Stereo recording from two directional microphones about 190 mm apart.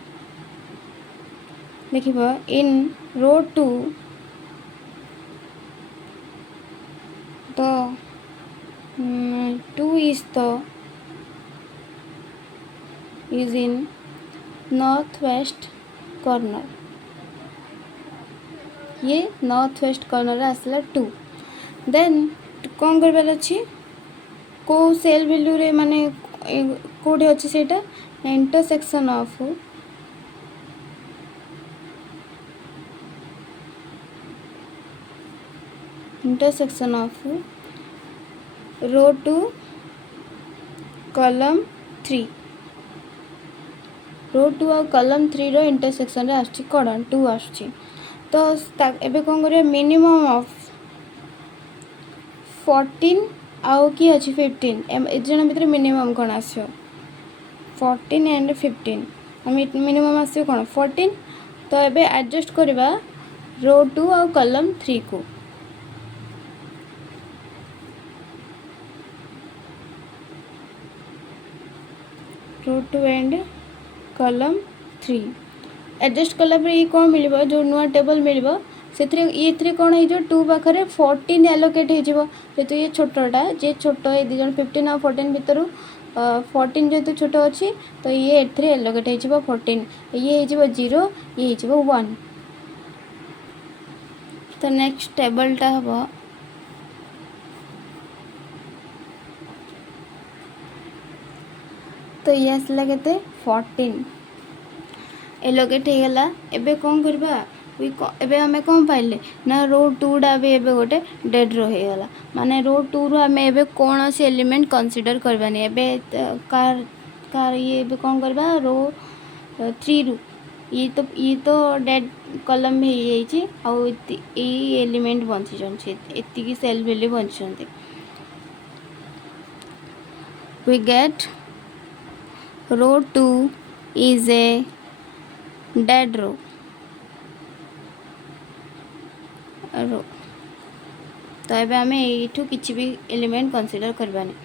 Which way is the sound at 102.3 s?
20° left (ahead or behind).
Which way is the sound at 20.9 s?
20° left (ahead or behind).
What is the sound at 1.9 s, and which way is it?
A woman's voice, 35° left (ahead or behind).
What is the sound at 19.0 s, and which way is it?
A woman's voice, 25° left (ahead or behind).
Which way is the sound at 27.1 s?
30° left (ahead or behind).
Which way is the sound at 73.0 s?
35° left (ahead or behind).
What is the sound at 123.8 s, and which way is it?
A woman's voice, 35° left (ahead or behind).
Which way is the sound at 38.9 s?
35° left (ahead or behind).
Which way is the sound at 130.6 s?
55° left (ahead or behind).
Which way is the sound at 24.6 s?
30° left (ahead or behind).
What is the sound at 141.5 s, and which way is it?
A woman's voice, 50° left (ahead or behind).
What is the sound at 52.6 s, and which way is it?
A woman's voice, 25° left (ahead or behind).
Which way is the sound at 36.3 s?
25° left (ahead or behind).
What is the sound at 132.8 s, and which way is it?
Speech, 60° left (ahead or behind).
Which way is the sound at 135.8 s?
60° left (ahead or behind).